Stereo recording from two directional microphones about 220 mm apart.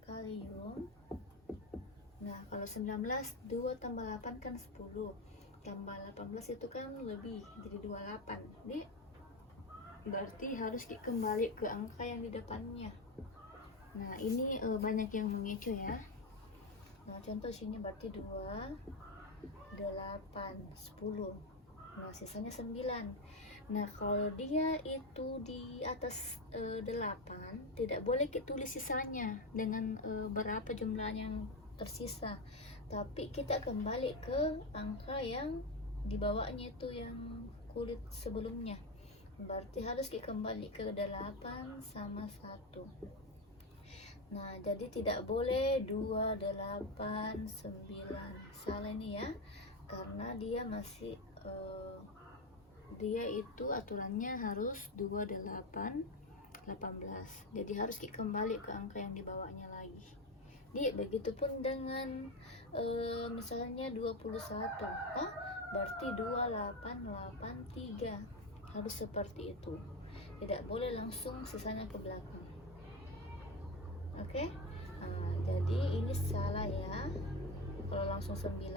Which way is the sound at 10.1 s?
40° left (ahead or behind).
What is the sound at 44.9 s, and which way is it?
A woman's voice, 25° left (ahead or behind).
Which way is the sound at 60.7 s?
35° left (ahead or behind).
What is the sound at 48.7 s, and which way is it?
A woman's voice, 25° left (ahead or behind).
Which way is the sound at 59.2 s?
35° left (ahead or behind).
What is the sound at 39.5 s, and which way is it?
A woman's voice, 30° left (ahead or behind).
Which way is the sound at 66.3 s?
30° left (ahead or behind).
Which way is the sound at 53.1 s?
35° left (ahead or behind).